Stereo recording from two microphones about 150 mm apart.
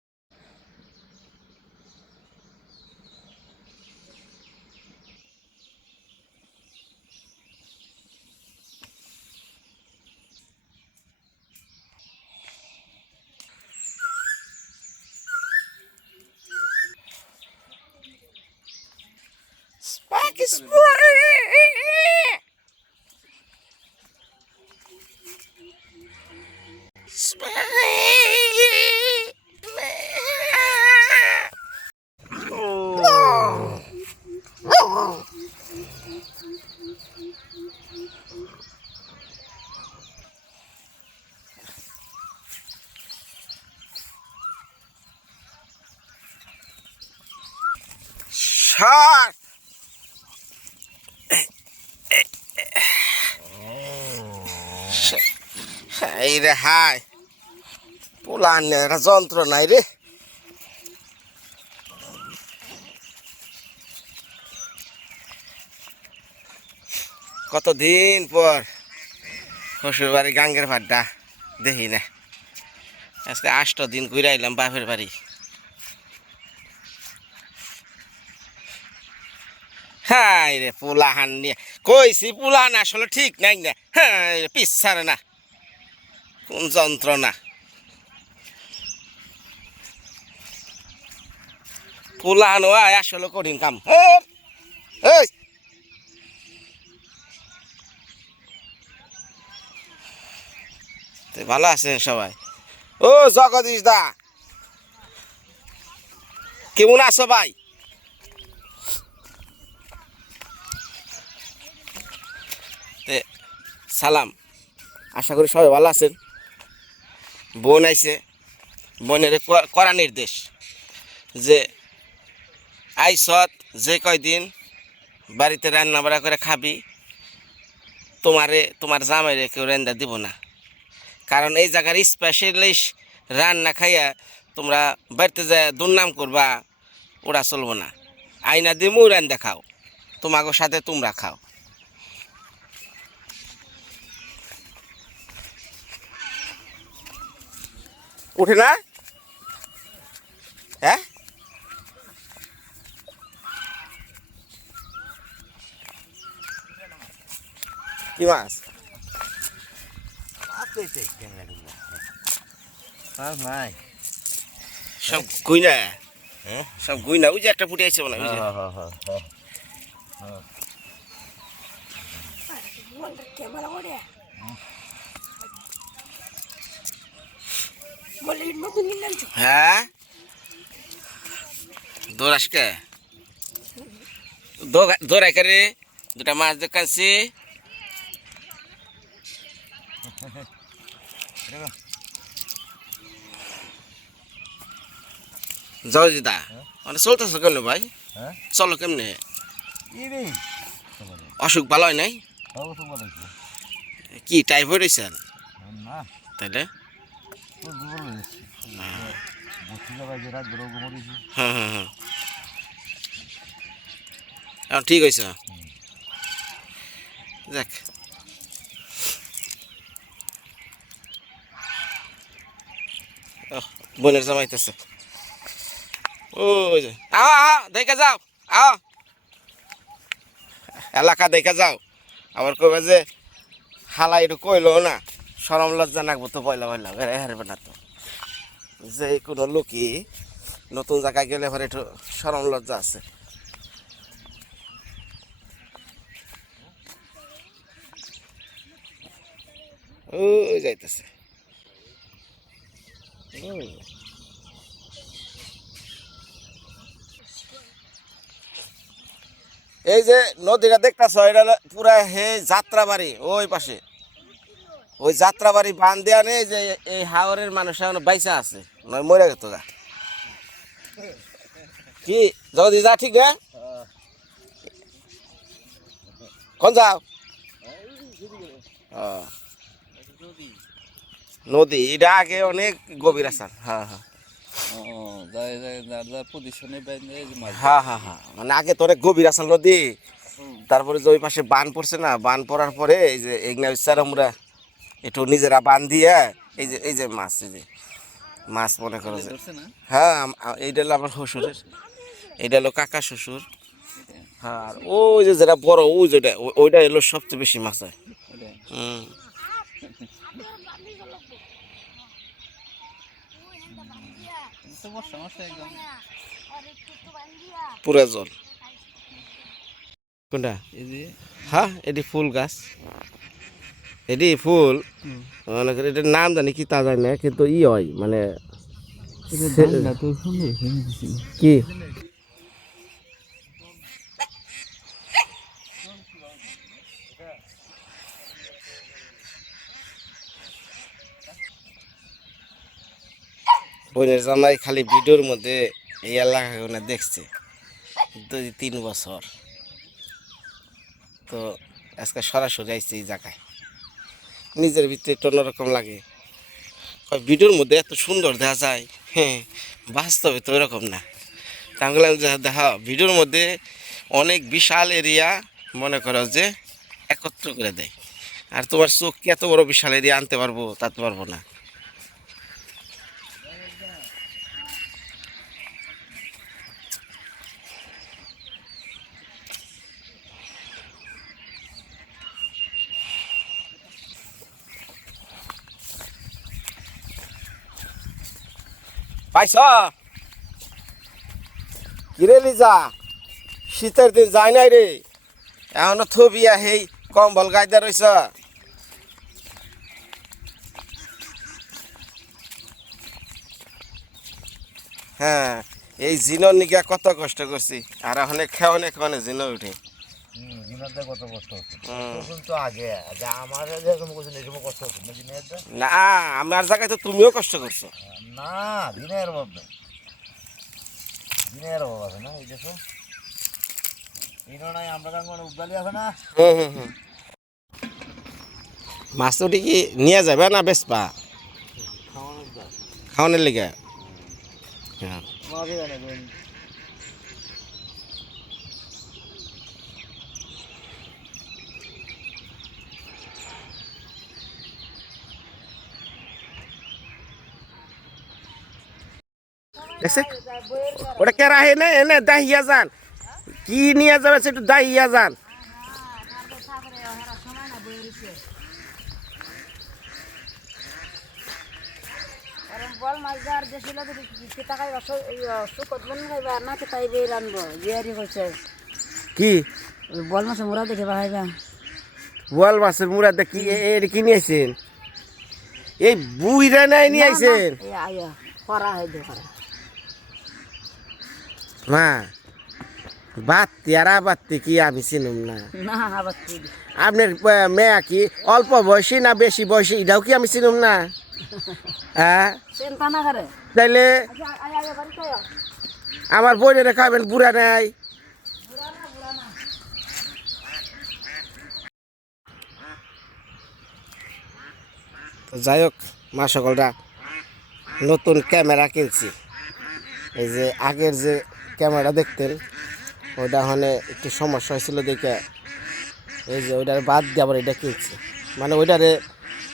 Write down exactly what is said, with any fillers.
Shot. এই রে high পোলানের যন্ত্র নাই রে কতদিন পর শ্বশুর বাড়ি গাঙ্গের ভাড্ডা দেখি না আজকে আষ্ট দিন ঘুরে আইলাম বাপের বাড়ি হাই রে পোলাহান নিয়ে কইছি পোলাহান আসলে ঠিক নাই না হ্যাঁ পিছারে না কোন যন্ত্রণা পোলাহান আয় আসলে কঠিন কাম ভালো আছেন সবাই ও জগদীশ দা কেমন আছো ভাই সালাম আশা করি সবাই ভালো আছেন বোন আইছে বোনের করা নির্দেশ যে আইসত যে কয়দিন বাড়িতে রান্না বাড়া করে খাবি তোমারে তোমার জামাইরে কেউ রান্না দিব না কারণ এই জায়গার স্পেশালিস্ট রান্না খাইয়া তোমরা বাড়িতে যায় দুর্নাম করবা ওরা চলবো না আইনা দিমু রান্না খাও তোমাকে সাথে তোমরা খাও উঠে না হ্যাঁ কি মাছ সব গুইনা হ্যাঁ সব গুইনা ওই যে একটা ফুটে আছে বলে হ্যাঁ দৌড় আসকে দৌড়াই করে দুটা মাছ দেখাচ্ছি যাও দিদা মানে চলতেছ কেমনে ভাই চলো কেমনে অসুখ ভালো হয় নাই কি টাইফয়েড হয়েছে তাইলে হ্যাঁ হ্যাঁ হ্যাঁ ঠিক হয়েছে দেখ বোনের জামাইতেছে ওই আও আও দেখে যাও আও এলাকা দেখে যাও আবার কবে যে হালা একটু কইলো না সরম লজ্জা নাকবো তো পয়লা পয়লা বেড়ে হারবে না তো যে কোনো লোকই নতুন জায়গায় গেলে পরে একটু সরম লজ্জা আছে ওই যাইতেছে এই যে নদীটা দেখতেছ এটা পুরা হে যাত্রাবাড়ি ওই পাশে ওই যাত্রাবাড়ি বান দেওয়া নেই যে এই হাওরের মানুষ এখন বাইসা আছে নয় মরে গেত গা কি যদি যা ঠিক না Con sao? হ্যাঁ নদী এটা আগে অনেক গভীর আছে। হ্যাঁ হ্যাঁ হ্যাঁ হ্যাঁ হ্যাঁ মানে আগে তো অনেক গভীর আছে নদী, তারপরে যে ওই পাশে বান পড়ছে না, বান পড়ার পরে এই যে এগুলা স্যার আমরা একটু নিজেরা বান দিয়ে এই যে এই যে মাছ, এই যে মাছ মনে করো যে হ্যাঁ এইটা হলো আমার শ্বশুরের, এইটা হলো কাকা শ্বশুর। হ্যাঁ আর ওই যে যেটা বড় ওই যেটা ওইটা হলো সবচেয়ে বেশি মাছ হয়। হুম পুরা জল কোনটা? হ্যাঁ এটি ফুল গাছ, এটি ফুল মনে করি এটার নাম জানি কি তা জানি না, কিন্তু ই হয় মানে কি বোনের জামাই খালি ভিডিওর মধ্যে এই এলাকা দেখছে দুই তিন বছর, তো আজকে সরাসরি আসছে এই জায়গায়, নিজের ভিতরে একটু অন্যরকম লাগে। ভিডিওর মধ্যে এত সুন্দর দেখা যায়, হ্যাঁ বাস্তবে তো এরকম না। তাহলে দেখা ভিডিওর মধ্যে অনেক বিশাল এরিয়া মনে করো যে একত্র করে দেয়, আর তোমার চোখ এত বড় বিশাল এরিয়া আনতে পারবো তা তো পারবো না। পাইছ কিরে লিজা, শীতের দিন যায় নাই রে, এখনো থবিয়া হেই কম্বল গাইদা রইছ। হ্যাঁ এই জিনোর নিকে কত কষ্ট করছি, আর অনেক খেয়ে খেয়ে জিনো উঠে না, আমার জায়গায় তো তুমিও কষ্ট করছো না, দিনের অভাব নেই, দিনের অভাব আছে না। এই দেখো নাই আমরা উদ্দালি আছে না। হুম হুম হুম মাছ তো কি নিয়ে যাবে না বেসপা খাওয়ানোর লিগে? হ্যাঁ ওটা কেরা হে না এনে দাহিয়া যান, কি নিয়ে যাবে সেটা দাহিয়া যান। কি বল মাছের মুড়া দেখে বাহাইবা? বল মাছের মুড়া দেখি কি নিয়েছেন? এই বুইরা নাই নিয়ে আইছেন? মা বাত্তি আর আবাত্তি কি আমি চিনুম না। আপনার মেয়া কি অল্প বয়সী না বেশি বয়সী এটাও কি আমি চিনুম না? হ্যাঁ তাইলে আমার বইনের খাবেন বুড়া নাই? যাই হোক মা সকলরা নতুন ক্যামেরা কিনছি, এই যে আগের যে ক্যামেরা দেখতেন ওইটা ওখানে একটু সমস্যা হয়েছিল দেখে এই যে ওইটার বাদ দিয়ে আবার এটা কিনছি, মানে ওইটারে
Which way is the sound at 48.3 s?
10° left (ahead or behind).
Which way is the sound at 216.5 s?
10° left (ahead or behind).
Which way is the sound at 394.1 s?
15° right (ahead or behind).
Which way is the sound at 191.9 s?
85° left.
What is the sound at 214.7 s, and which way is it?
Speech, centre (ahead or behind).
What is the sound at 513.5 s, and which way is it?
Speech, 25° right (ahead or behind).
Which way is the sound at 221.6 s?
20° left (ahead or behind).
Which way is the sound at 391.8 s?
Centre (ahead or behind).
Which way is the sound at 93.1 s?
25° left (ahead or behind).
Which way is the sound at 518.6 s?
25° right (ahead or behind).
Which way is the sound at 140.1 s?
20° left (ahead or behind).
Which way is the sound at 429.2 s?
5° left (ahead or behind).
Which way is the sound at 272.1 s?
40° right (ahead or behind).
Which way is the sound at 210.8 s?
20° left (ahead or behind).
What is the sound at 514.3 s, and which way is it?
Speech, 20° right (ahead or behind).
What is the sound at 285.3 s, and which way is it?
Speech, 5° right (ahead or behind).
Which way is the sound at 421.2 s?
5° right (ahead or behind).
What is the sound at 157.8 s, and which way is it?
Fowl, 20° right (ahead or behind).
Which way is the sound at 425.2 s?
30° left (ahead or behind).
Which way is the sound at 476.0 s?
5° right (ahead or behind).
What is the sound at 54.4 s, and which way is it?
Dog, 20° left (ahead or behind).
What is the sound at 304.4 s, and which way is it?
Speech, 20° left (ahead or behind).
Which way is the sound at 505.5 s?
20° right (ahead or behind).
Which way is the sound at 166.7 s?
20° left (ahead or behind).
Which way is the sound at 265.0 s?
20° right (ahead or behind).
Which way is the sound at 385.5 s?
5° right (ahead or behind).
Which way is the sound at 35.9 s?
15° right (ahead or behind).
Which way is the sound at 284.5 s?
25° left (ahead or behind).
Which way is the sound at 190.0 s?
25° left (ahead or behind).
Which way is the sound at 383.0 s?
5° right (ahead or behind).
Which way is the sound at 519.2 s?
55° right (ahead or behind).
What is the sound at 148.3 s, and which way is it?
Speech, 10° right (ahead or behind).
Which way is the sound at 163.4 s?
10° left (ahead or behind).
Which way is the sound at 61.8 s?
15° left (ahead or behind).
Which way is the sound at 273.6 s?
20° right (ahead or behind).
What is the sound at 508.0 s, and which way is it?
Speech, 25° right (ahead or behind).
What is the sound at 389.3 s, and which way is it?
Speech, 10° right (ahead or behind).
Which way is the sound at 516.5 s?
60° right (ahead or behind).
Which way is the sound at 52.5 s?
5° left (ahead or behind).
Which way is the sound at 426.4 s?
5° right (ahead or behind).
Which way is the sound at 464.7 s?
Centre (ahead or behind).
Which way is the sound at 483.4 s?
20° right (ahead or behind).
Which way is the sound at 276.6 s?
25° right (ahead or behind).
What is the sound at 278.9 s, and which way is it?
Speech, 25° right (ahead or behind).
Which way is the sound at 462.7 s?
5° right (ahead or behind).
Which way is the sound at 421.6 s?
20° left (ahead or behind).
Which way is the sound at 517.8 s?
55° right (ahead or behind).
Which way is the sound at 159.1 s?
15° right (ahead or behind).